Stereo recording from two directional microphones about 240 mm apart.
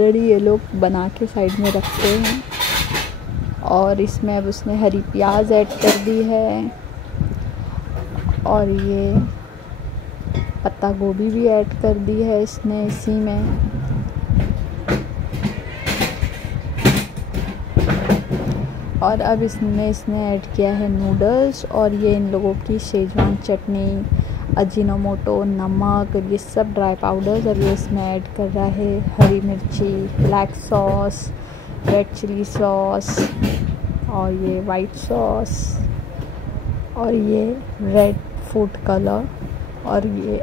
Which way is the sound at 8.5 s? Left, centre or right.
Centre.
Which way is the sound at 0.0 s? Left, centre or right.
Left.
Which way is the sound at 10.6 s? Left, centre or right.
Centre.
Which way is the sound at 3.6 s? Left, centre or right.
Centre.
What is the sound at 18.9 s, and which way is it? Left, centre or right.
Speech, centre.